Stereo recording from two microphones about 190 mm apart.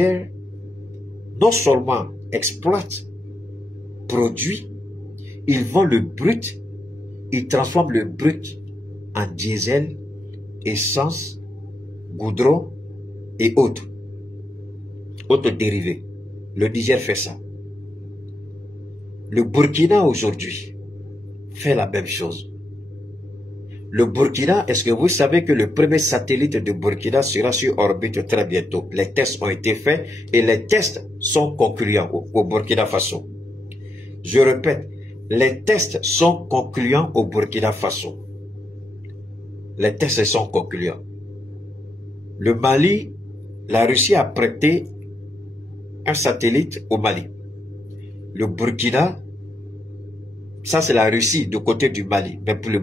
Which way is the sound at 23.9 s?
10° right (ahead or behind).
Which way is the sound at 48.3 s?
15° right (ahead or behind).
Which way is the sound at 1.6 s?
10° right (ahead or behind).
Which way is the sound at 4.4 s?
10° right (ahead or behind).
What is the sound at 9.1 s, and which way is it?
Speech, 10° right (ahead or behind).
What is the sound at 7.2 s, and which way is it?
Speech, 15° right (ahead or behind).